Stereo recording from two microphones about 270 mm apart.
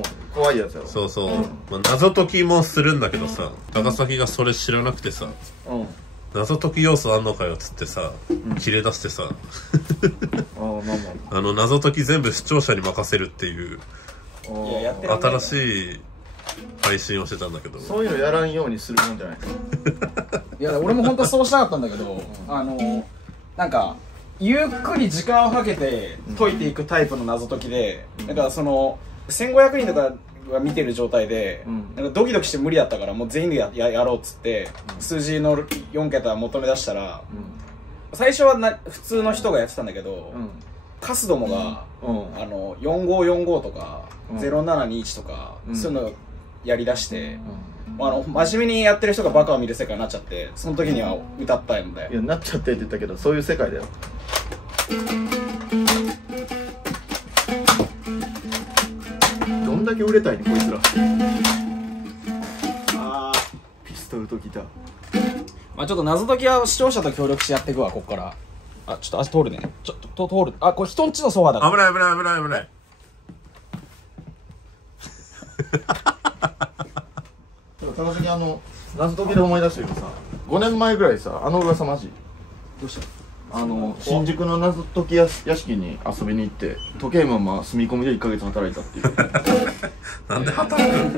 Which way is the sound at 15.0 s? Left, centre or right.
Centre.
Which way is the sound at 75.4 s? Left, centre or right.
Centre.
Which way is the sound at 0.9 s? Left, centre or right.
Centre.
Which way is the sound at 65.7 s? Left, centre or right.
Centre.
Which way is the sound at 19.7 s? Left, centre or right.
Centre.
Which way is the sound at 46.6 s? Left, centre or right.
Centre.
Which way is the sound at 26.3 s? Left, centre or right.
Centre.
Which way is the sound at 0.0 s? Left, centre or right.
Centre.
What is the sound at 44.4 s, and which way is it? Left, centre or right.
Speech, centre.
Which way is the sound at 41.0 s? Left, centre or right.
Centre.